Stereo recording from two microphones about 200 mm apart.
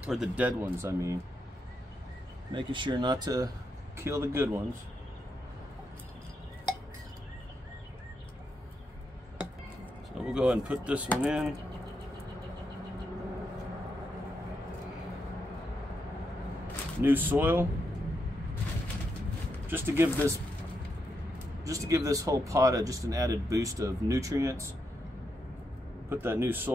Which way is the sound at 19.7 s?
10° right (ahead or behind).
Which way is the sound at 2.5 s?
25° right (ahead or behind).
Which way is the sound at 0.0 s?
5° right (ahead or behind).